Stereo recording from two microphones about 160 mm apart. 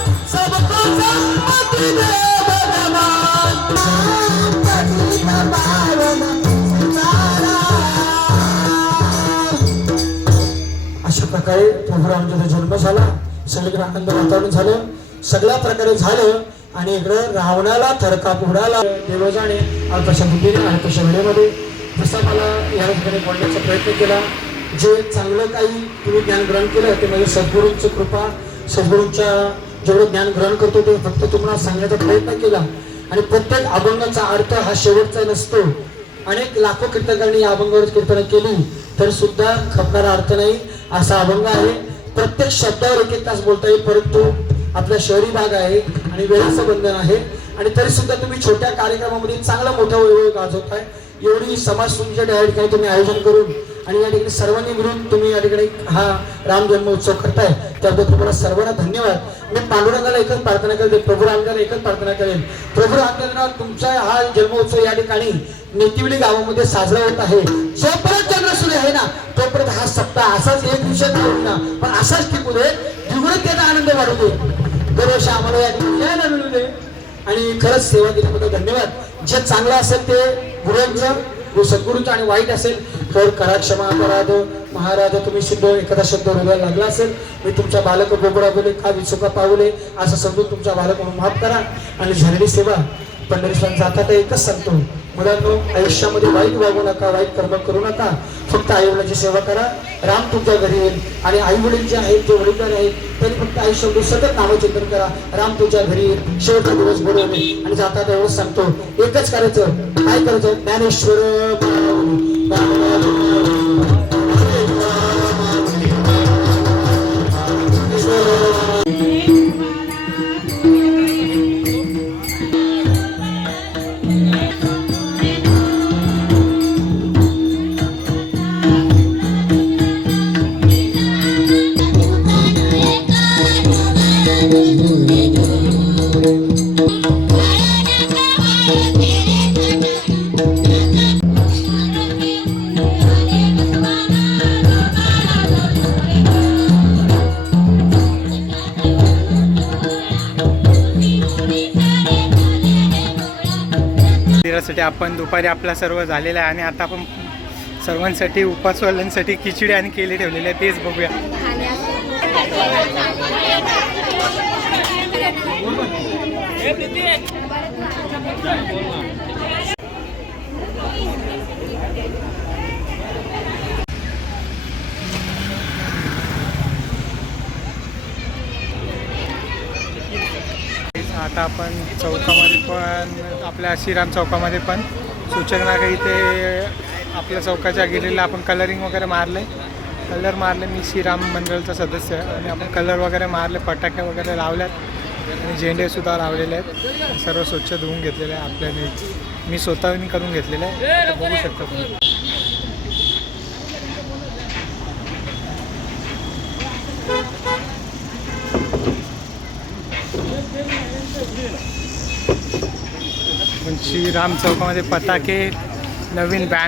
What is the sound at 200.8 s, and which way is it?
Speech, 70° right (ahead or behind).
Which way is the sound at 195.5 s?
5° right (ahead or behind).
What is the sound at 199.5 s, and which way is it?
Speech, 10° right (ahead or behind).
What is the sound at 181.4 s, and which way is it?
Speech, 5° right (ahead or behind).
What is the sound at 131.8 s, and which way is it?
Music, 90° right.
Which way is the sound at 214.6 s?
Centre (ahead or behind).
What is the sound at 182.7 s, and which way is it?
Speech, centre (ahead or behind).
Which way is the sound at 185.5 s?
5° right (ahead or behind).